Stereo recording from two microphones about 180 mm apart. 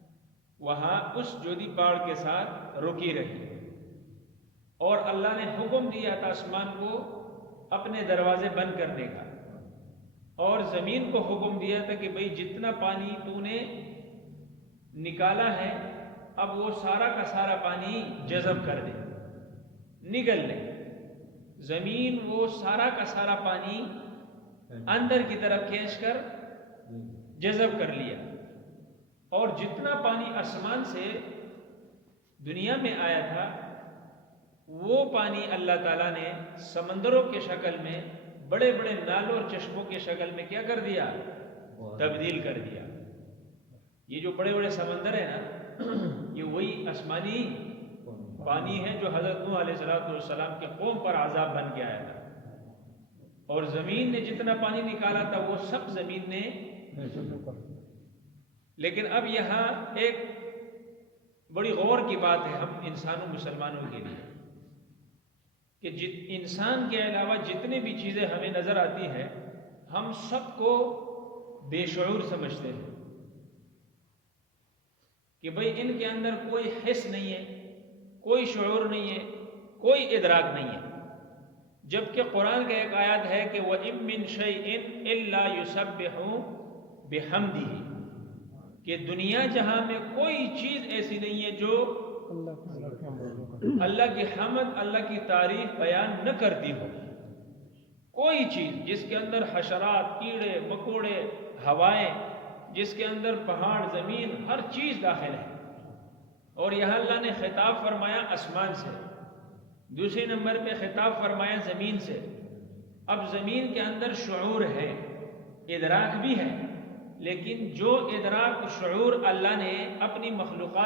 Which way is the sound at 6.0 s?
55° right (ahead or behind).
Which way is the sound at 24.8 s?
50° right (ahead or behind).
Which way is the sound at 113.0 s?
55° right (ahead or behind).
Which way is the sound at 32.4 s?
55° right (ahead or behind).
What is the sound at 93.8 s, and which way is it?
Speech, 50° right (ahead or behind).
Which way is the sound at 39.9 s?
50° right (ahead or behind).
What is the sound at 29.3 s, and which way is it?
Speech, 50° right (ahead or behind).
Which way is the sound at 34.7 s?
55° right (ahead or behind).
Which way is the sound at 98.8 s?
50° right (ahead or behind).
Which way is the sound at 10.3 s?
55° right (ahead or behind).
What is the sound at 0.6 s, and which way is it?
A man's voice, 55° right (ahead or behind).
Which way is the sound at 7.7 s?
55° right (ahead or behind).